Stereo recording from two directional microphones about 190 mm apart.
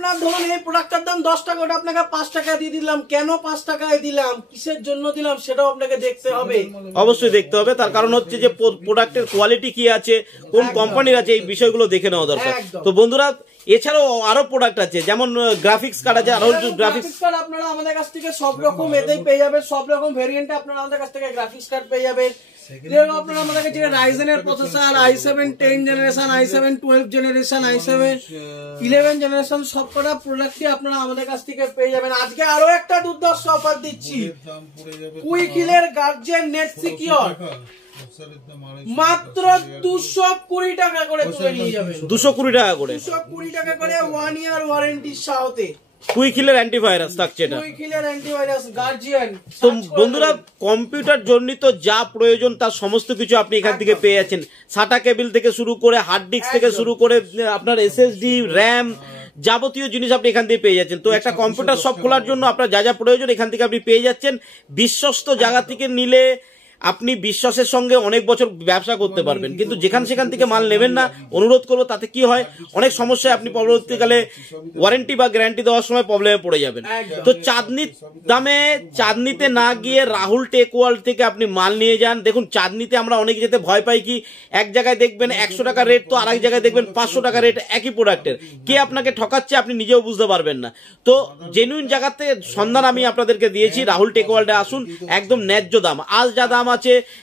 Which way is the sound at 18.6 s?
20° left (ahead or behind).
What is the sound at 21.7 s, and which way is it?
Speech, 20° left (ahead or behind).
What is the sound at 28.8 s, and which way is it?
Speech, 60° left (ahead or behind).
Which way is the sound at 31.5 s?
20° left (ahead or behind).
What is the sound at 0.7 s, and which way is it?
A man's voice, 10° left (ahead or behind).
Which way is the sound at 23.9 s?
65° left (ahead or behind).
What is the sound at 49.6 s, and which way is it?
Speech, 10° left (ahead or behind).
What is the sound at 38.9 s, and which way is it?
Speech, 10° left (ahead or behind).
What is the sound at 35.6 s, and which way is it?
Speech, 5° left (ahead or behind).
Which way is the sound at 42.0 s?
10° left (ahead or behind).